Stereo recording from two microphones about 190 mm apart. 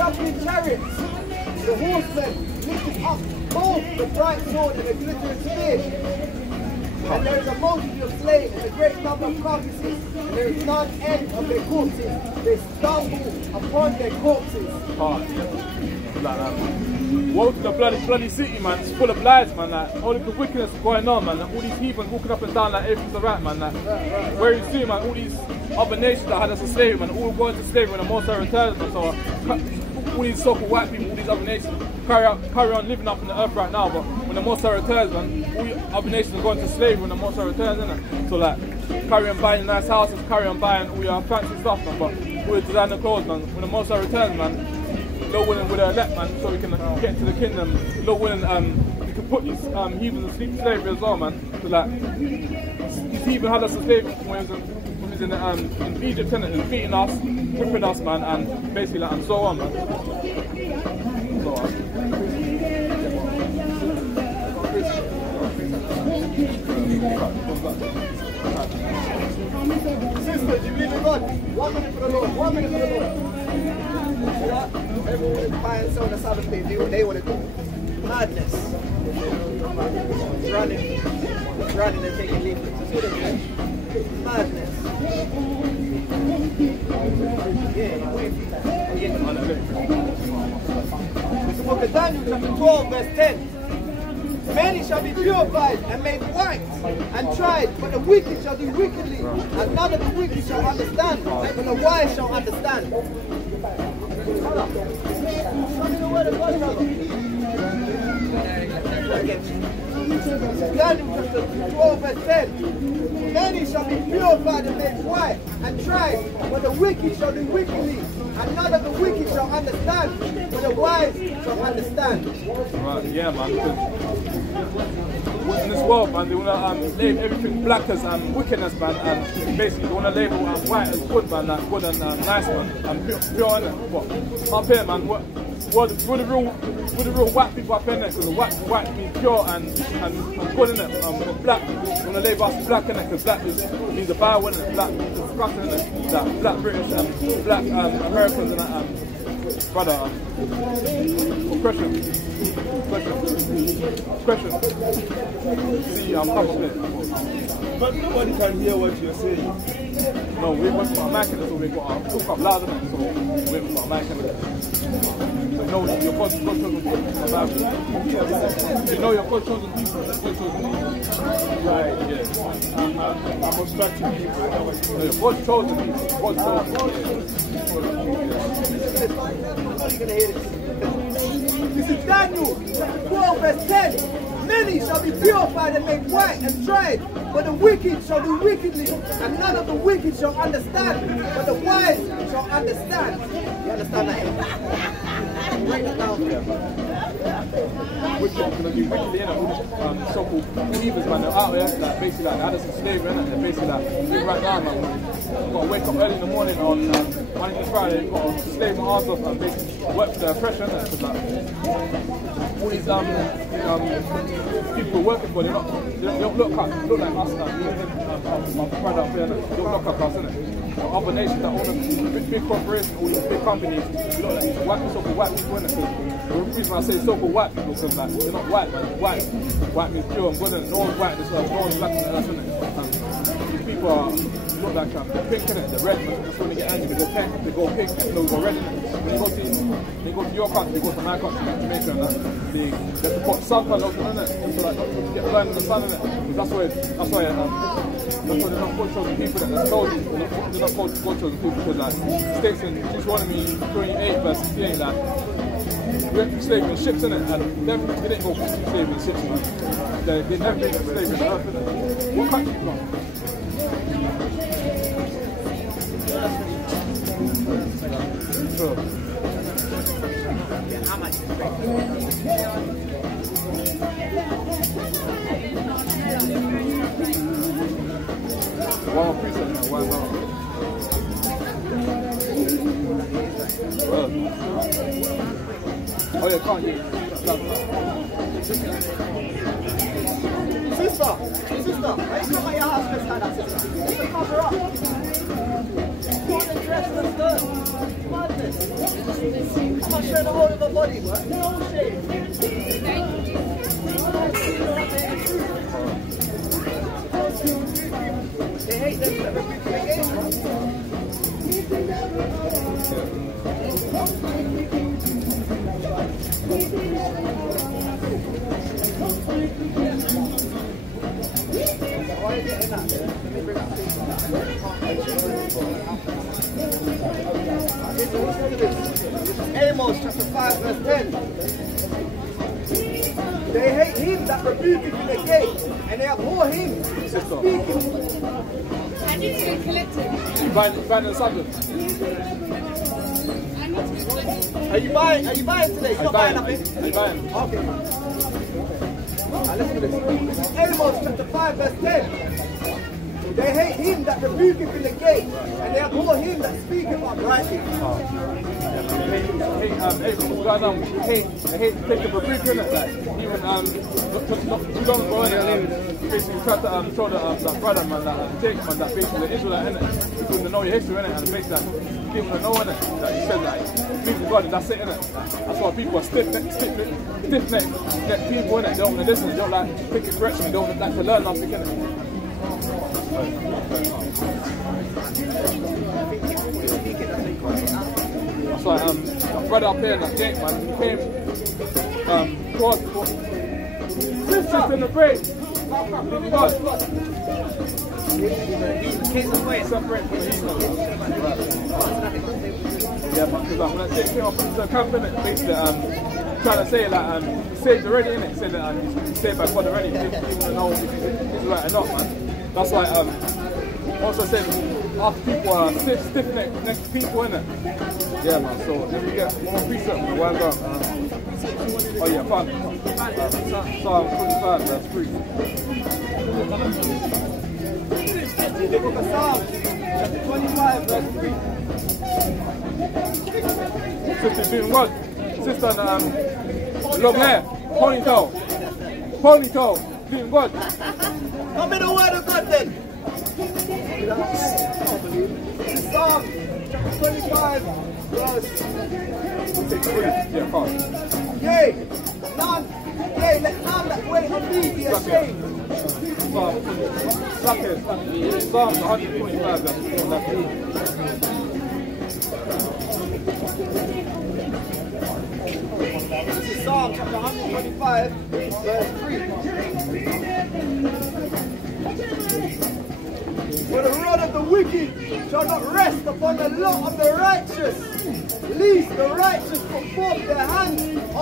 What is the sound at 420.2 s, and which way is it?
Speech, 15° left (ahead or behind).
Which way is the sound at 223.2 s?
15° left (ahead or behind).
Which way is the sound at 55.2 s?
10° left (ahead or behind).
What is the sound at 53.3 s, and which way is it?
Speech, 10° left (ahead or behind).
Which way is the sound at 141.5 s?
15° left (ahead or behind).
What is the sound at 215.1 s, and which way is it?
A man's voice, 15° left (ahead or behind).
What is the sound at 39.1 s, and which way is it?
A man's voice, 10° left (ahead or behind).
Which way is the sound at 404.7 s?
15° left (ahead or behind).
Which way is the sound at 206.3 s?
15° left (ahead or behind).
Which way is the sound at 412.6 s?
15° left (ahead or behind).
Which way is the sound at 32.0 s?
10° left (ahead or behind).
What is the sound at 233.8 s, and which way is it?
Speech, 15° left (ahead or behind).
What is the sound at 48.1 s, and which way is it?
Speech, 15° left (ahead or behind).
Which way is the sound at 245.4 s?
15° left (ahead or behind).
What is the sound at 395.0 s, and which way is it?
Speech, 15° left (ahead or behind).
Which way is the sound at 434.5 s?
15° left (ahead or behind).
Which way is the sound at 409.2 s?
15° left (ahead or behind).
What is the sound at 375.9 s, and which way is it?
Speech, 20° left (ahead or behind).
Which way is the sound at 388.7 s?
20° left (ahead or behind).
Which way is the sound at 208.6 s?
15° left (ahead or behind).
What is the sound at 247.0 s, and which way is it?
Speech, 20° left (ahead or behind).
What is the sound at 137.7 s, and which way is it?
Speech, 15° left (ahead or behind).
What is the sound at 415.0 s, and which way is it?
Speech, 15° left (ahead or behind).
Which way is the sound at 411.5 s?
15° left (ahead or behind).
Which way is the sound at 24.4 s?
10° left (ahead or behind).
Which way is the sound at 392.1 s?
20° left (ahead or behind).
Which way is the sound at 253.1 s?
20° left (ahead or behind).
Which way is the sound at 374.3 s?
15° left (ahead or behind).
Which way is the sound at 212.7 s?
15° left (ahead or behind).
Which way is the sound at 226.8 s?
15° left (ahead or behind).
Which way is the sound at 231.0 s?
15° left (ahead or behind).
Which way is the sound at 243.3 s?
15° left (ahead or behind).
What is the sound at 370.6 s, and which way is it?
Speech, 15° left (ahead or behind).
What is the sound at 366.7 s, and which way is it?
Speech, 15° left (ahead or behind).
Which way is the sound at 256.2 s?
20° left (ahead or behind).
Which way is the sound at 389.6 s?
20° left (ahead or behind).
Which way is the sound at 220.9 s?
15° left (ahead or behind).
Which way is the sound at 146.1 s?
15° left (ahead or behind).